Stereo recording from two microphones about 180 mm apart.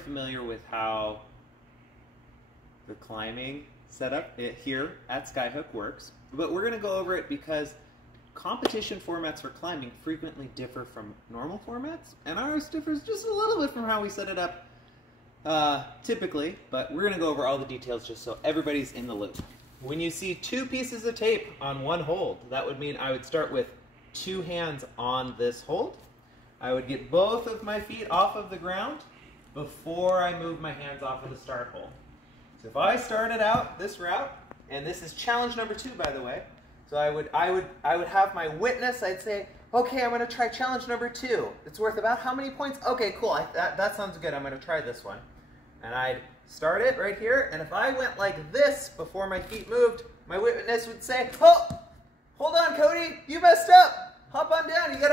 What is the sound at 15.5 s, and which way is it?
Speech, 50° left (ahead or behind).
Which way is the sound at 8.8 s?
50° left (ahead or behind).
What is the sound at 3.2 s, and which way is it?
Speech, 50° left (ahead or behind).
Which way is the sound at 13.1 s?
25° left (ahead or behind).